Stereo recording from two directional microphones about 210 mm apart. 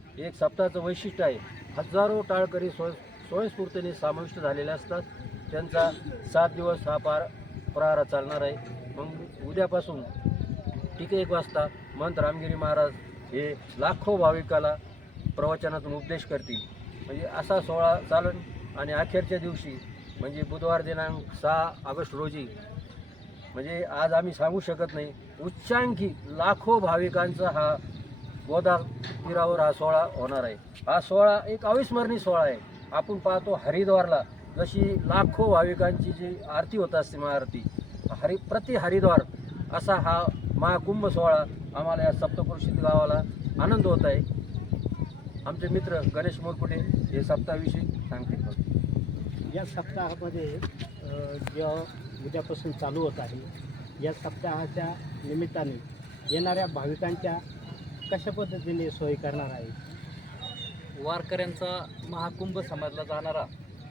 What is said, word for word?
एक सप्ताहाचं वैशिष्ट्य आहे. हजारो टाळकरी स्वयं स्वयंस्फूर्तीने समाविष्ट झालेले असतात. त्यांचा सात दिवस हा पार प्रहार चालणार आहे. मग उद्यापासून ठीक एक वाजता महंत रामगिरी महाराज हे लाखो भाविकाला प्रवचनातून उपदेश करतील. म्हणजे असा सोहळा चालन. आणि अखेरच्या दिवशी म्हणजे बुधवार दिनांक सहा ऑगस्ट रोजी म्हणजे आज आम्ही सांगू शकत नाही, उच्चांकी लाखो भाविकांचा हा गोदा तीरावर हा सोहळा होणार आहे. हा सोहळा एक अविस्मरणीय सोहळा आहे. आपण पाहतो हरिद्वारला जशी लाखो भाविकांची जी आरती होत असते महाआरती, हरि प्रति हरिद्वार असा हा महाकुंभ सोहळा आम्हाला या सप्तपुरुषित गावाला आनंद होत आहे. आमचे मित्र गणेश मोरपुटे हे सप्ताहाविषयी सांगतील. या सप्ताहामध्ये जेव्हा उद्यापासून चालू होत आहे, या सप्ताहाच्या निमित्ताने येणाऱ्या भाविकांच्या कशा पद्धतीने सोय करणार आहे? वारकऱ्यांचा महाकुंभ समजला जाणारा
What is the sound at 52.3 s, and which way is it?
Speech, 35° left (ahead or behind).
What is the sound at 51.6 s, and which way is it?
Speech, 20° left (ahead or behind).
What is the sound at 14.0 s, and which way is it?
Speech, 5° right (ahead or behind).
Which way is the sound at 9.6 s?
5° right (ahead or behind).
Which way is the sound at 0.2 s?
5° right (ahead or behind).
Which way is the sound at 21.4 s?
5° right (ahead or behind).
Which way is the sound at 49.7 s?
40° left (ahead or behind).